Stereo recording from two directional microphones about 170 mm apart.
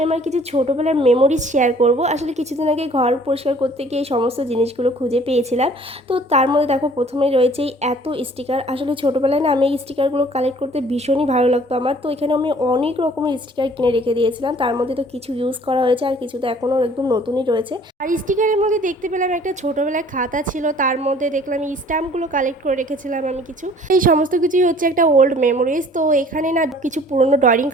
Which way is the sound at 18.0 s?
50° right (ahead or behind).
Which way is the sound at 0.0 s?
40° right (ahead or behind).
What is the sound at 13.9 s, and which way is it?
A woman's voice, 30° right (ahead or behind).